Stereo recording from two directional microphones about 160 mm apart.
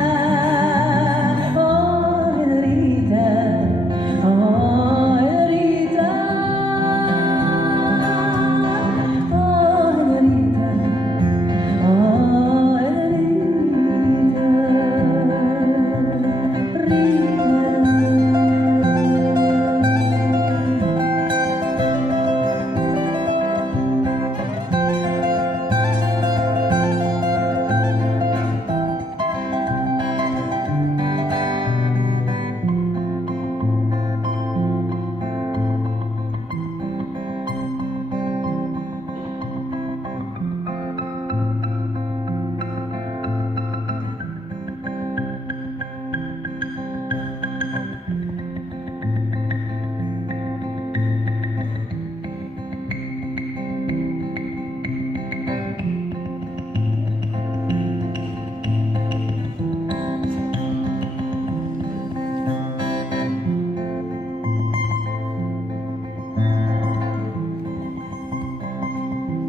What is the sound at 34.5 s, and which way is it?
Music, 25° right (ahead or behind).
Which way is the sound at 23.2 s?
30° right (ahead or behind).